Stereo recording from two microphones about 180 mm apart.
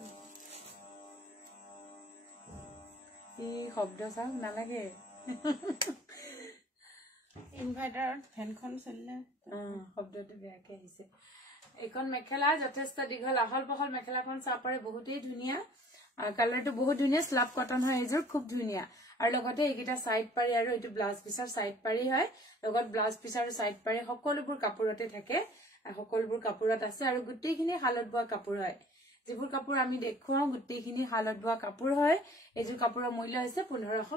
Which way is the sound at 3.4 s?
20° left (ahead or behind).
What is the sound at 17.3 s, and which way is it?
A woman's voice, 15° left (ahead or behind).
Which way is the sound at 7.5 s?
10° right (ahead or behind).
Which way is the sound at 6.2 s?
15° left (ahead or behind).